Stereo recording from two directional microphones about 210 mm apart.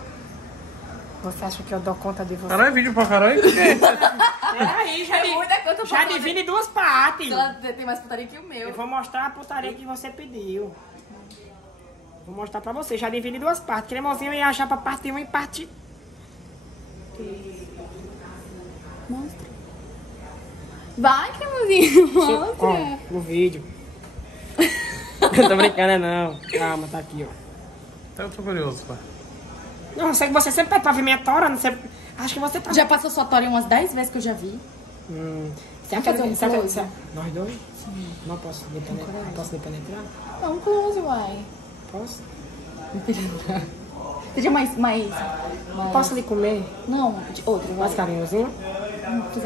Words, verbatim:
Você acha que eu dou conta de você? Caralho, vídeo pra caralho. Peraí, já, é muita coisa já divide em duas partes. Ela tem mais putaria que o meu. Eu vou mostrar a putaria que você pediu. Vou mostrar pra você. Já divide em duas partes. Cremosinho ia achar pra parte um e parte... Mostra. Vai, Cremosinho. Mostra. Ó, no vídeo. Eu tô brincando, não. Calma, tá aqui, ó. Então eu tô curioso, pá. Não, sei que você sempre tá pra minha tora, não sei. Acho que você tá. Já passou sua tora umas dez vezes que eu já vi. Hum. Você quer fazer um close? Nós dois? Sim. Não posso me penetrar? Não posso me penetrar? Não, um close, uai. Posso? Me penetrar. Seja mais, mais, mais. Posso lhe comer? Não, de outro. Mais carinhosinho? Hum,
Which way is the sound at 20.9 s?
Centre (ahead or behind).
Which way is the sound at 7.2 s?
20° left (ahead or behind).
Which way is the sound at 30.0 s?
5° right (ahead or behind).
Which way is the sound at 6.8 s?
Centre (ahead or behind).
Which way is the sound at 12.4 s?
Centre (ahead or behind).